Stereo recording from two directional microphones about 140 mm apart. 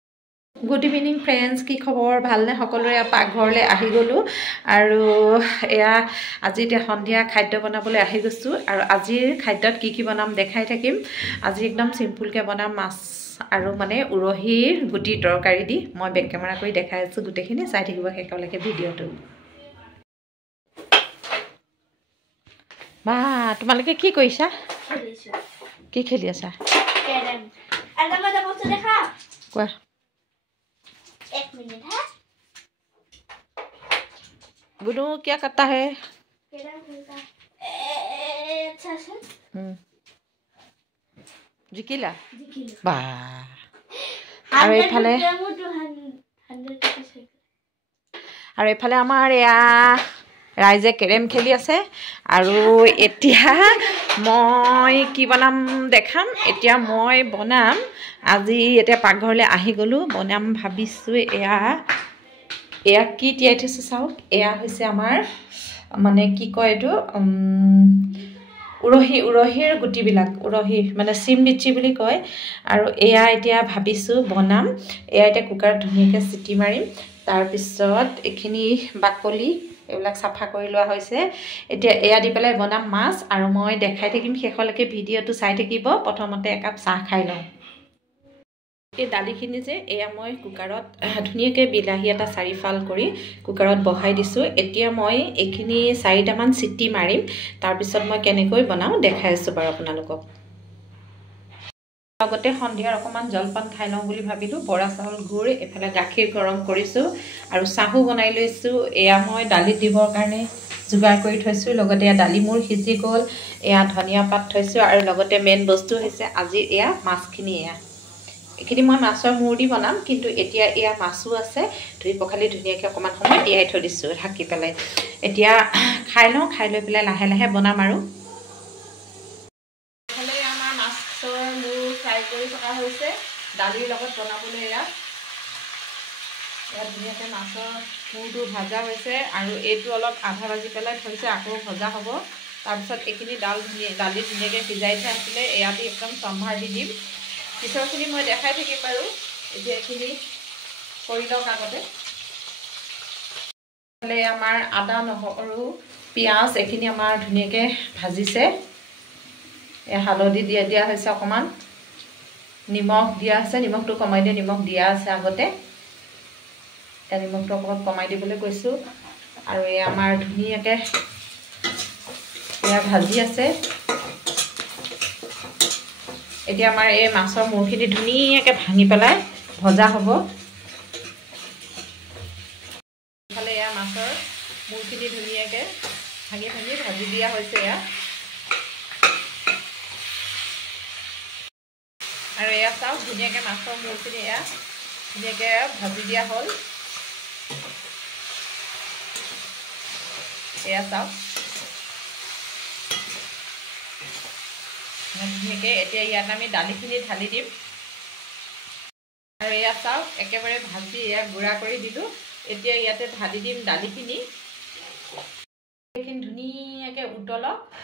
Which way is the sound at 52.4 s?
15° right (ahead or behind).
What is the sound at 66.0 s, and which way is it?
Speech, 10° right (ahead or behind).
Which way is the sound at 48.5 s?
5° right (ahead or behind).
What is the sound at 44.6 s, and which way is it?
Speech, 5° right (ahead or behind).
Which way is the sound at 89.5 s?
10° right (ahead or behind).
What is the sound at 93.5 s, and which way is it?
Speech, 15° right (ahead or behind).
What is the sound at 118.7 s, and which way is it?
A woman's voice, 15° right (ahead or behind).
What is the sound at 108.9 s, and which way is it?
A woman's voice, 10° right (ahead or behind).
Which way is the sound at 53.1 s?
5° right (ahead or behind).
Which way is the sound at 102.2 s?
10° right (ahead or behind).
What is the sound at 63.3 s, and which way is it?
Speech, 10° right (ahead or behind).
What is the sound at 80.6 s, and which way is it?
A woman's voice, centre (ahead or behind).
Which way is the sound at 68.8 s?
10° right (ahead or behind).